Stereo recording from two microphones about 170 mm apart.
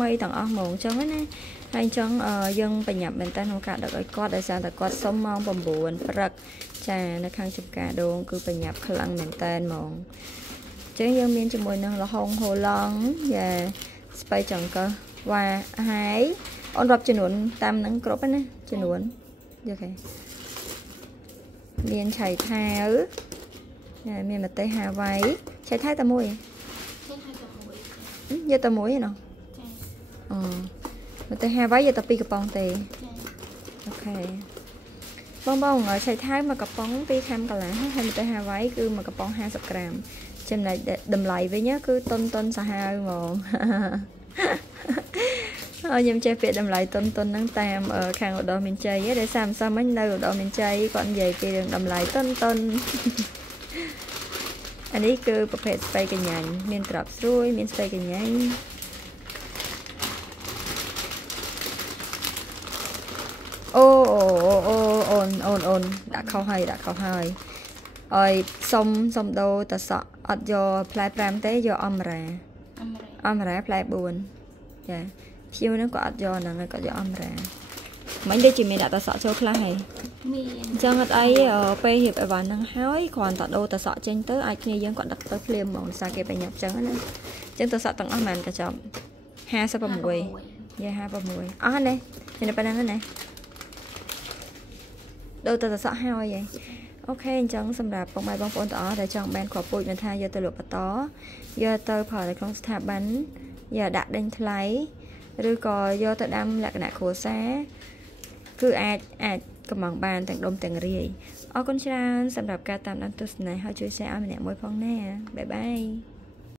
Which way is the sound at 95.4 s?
5° right (ahead or behind).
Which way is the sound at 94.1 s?
40° left (ahead or behind).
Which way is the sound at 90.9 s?
10° right (ahead or behind).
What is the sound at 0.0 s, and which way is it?
Speech, 10° right (ahead or behind).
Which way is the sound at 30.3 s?
25° right (ahead or behind).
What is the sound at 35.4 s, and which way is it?
Speech, 10° right (ahead or behind).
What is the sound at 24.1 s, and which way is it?
Speech, 15° right (ahead or behind).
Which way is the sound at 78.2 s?
40° right (ahead or behind).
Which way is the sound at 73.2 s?
15° right (ahead or behind).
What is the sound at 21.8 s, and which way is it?
Speech, 20° right (ahead or behind).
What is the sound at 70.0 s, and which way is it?
Speech, 15° right (ahead or behind).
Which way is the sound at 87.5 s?
Centre (ahead or behind).